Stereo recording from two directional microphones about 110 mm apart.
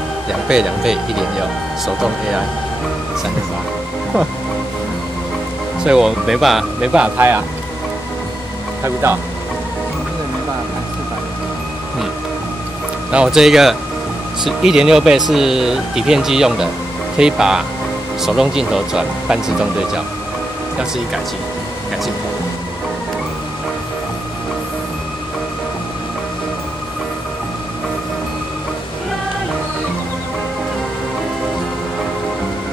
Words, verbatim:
两倍两倍一连摇，手动 A I 三六八，所以我没办法没办法拍啊，拍不到，真的没办法拍四百。嗯，然后我这一个是一点六倍是底片机用的，可以把手动镜头转半自动对焦，要自己改镜改镜头。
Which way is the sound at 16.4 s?
5° right (ahead or behind).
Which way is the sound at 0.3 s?
5° right (ahead or behind).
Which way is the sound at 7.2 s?
20° right (ahead or behind).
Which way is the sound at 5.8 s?
5° right (ahead or behind).